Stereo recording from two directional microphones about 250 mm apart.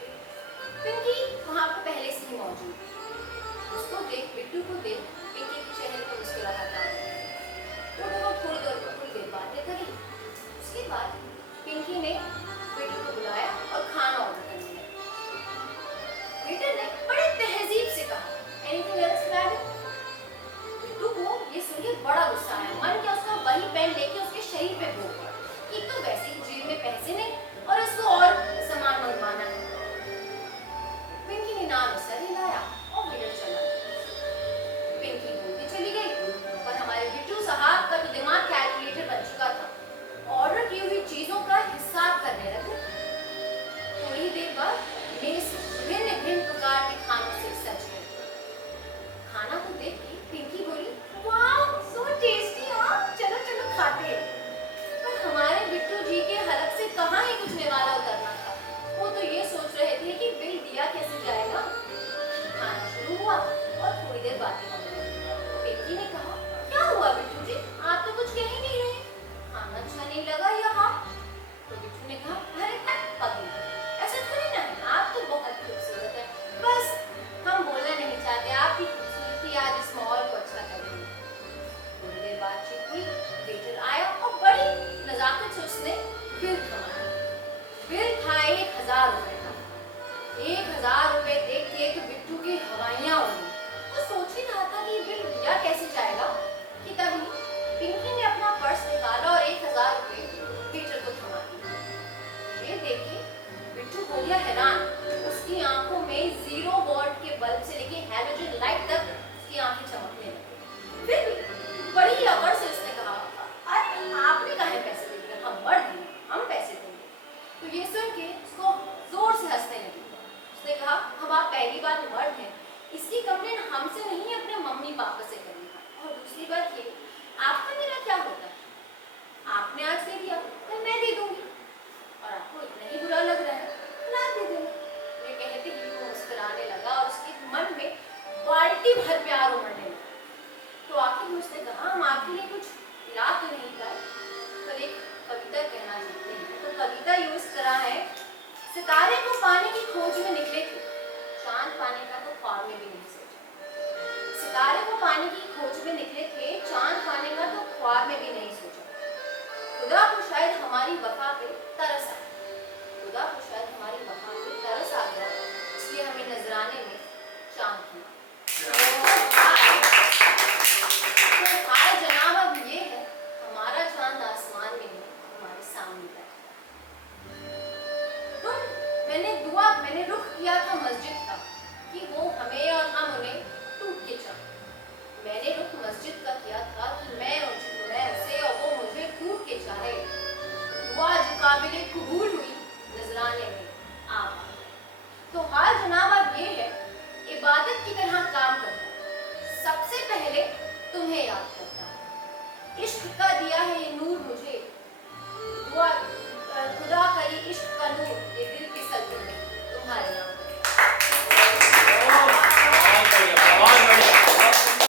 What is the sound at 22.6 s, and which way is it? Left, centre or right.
Speech, centre.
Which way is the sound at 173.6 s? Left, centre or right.
Centre.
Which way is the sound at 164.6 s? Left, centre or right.
Centre.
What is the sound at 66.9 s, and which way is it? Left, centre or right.
Music, centre.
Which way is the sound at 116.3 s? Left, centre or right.
Centre.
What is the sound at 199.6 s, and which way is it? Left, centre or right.
Music, centre.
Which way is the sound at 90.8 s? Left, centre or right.
Centre.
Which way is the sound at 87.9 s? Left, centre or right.
Centre.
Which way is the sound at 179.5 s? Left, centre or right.
Centre.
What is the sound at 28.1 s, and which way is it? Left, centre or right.
Music, centre.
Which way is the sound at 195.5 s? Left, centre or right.
Centre.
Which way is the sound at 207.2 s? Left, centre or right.
Centre.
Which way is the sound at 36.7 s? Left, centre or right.
Centre.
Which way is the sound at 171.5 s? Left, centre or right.
Centre.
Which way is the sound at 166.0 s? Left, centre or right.
Centre.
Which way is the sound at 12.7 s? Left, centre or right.
Centre.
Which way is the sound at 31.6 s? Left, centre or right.
Centre.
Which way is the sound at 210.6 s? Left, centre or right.
Centre.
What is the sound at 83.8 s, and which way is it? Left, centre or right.
Music, centre.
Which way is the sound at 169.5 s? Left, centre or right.
Centre.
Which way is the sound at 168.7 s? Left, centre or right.
Centre.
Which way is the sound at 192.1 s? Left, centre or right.
Centre.